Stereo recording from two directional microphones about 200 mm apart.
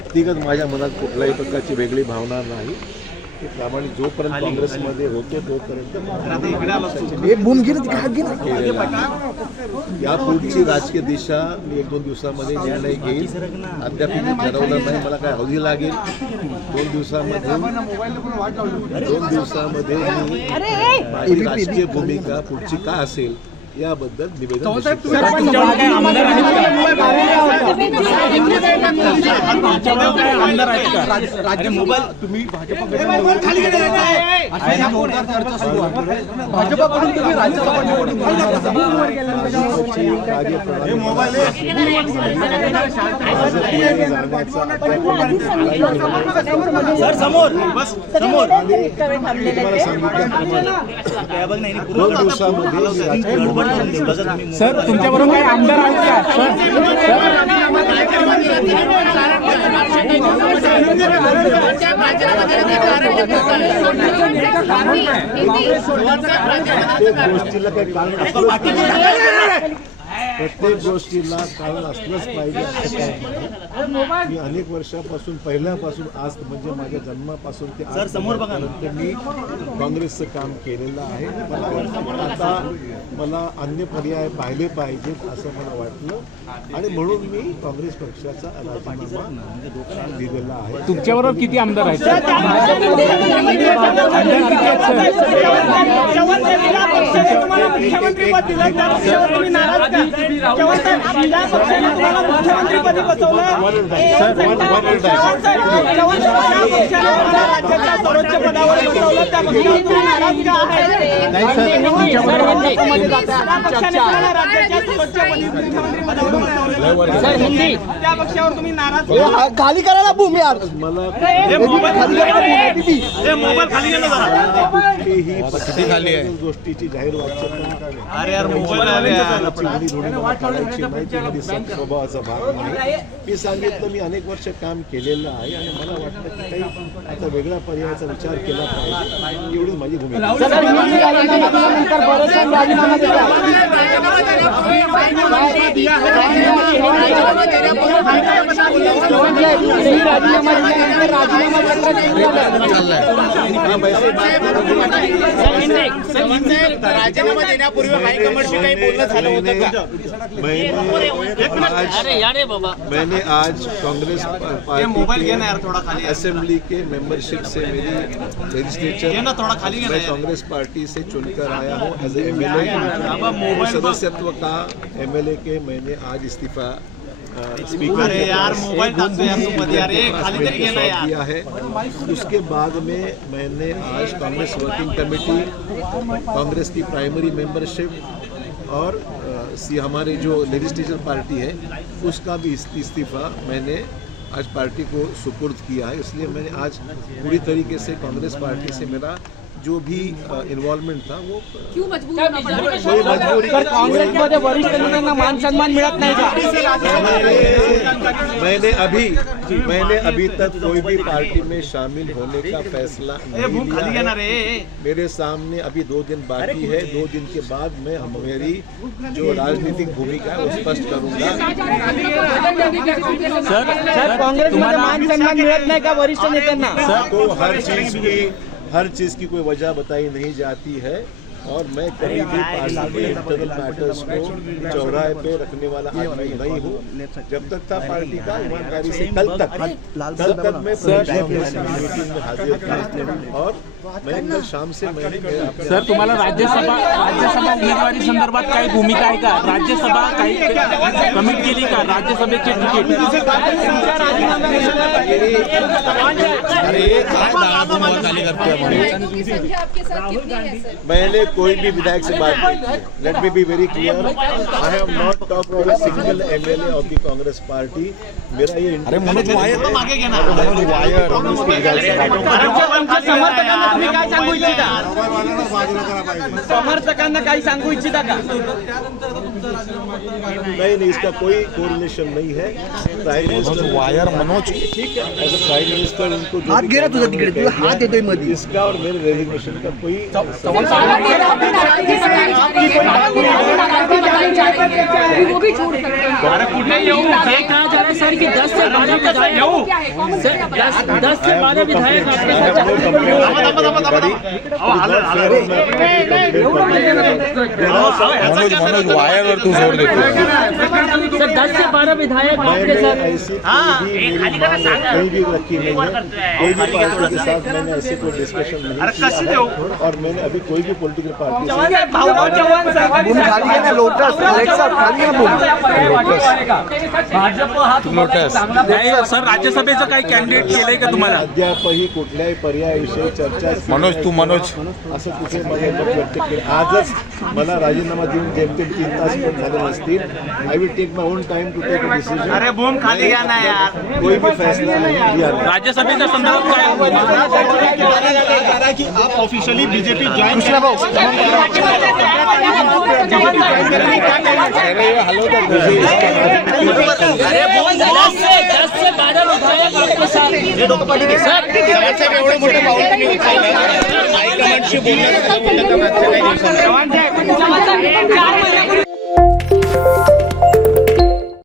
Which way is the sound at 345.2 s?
25° left (ahead or behind).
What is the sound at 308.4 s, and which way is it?
A man's voice, 70° left (ahead or behind).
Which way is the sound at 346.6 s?
25° right (ahead or behind).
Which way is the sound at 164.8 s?
10° left (ahead or behind).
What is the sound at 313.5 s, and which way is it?
Speech, 15° right (ahead or behind).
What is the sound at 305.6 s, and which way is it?
Speech, 30° right (ahead or behind).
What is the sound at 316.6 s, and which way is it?
Speech, 25° left (ahead or behind).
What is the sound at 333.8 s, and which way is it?
A man's voice, 70° left (ahead or behind).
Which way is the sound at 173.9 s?
45° left (ahead or behind).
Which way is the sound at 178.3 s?
5° left (ahead or behind).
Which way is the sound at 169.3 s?
10° left (ahead or behind).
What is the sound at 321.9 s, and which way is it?
A man's voice, 5° left (ahead or behind).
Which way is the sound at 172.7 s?
5° left (ahead or behind).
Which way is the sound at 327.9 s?
65° left (ahead or behind).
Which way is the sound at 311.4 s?
15° right (ahead or behind).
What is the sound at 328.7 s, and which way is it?
Speech, 20° left (ahead or behind).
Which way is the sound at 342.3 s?
15° left (ahead or behind).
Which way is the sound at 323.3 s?
15° right (ahead or behind).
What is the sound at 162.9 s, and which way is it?
Speech, 45° left (ahead or behind).